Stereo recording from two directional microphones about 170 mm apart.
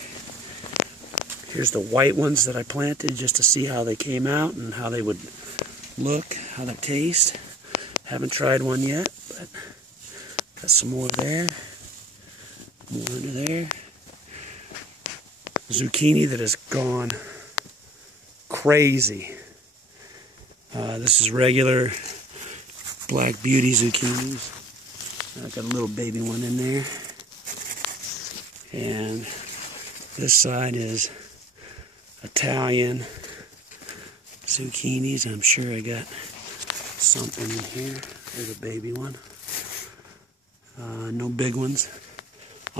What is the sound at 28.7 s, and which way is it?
Speech, 30° right (ahead or behind).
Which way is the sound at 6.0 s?
50° right (ahead or behind).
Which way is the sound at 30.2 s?
60° right (ahead or behind).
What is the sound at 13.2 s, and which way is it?
Speech, 40° right (ahead or behind).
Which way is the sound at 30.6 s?
40° right (ahead or behind).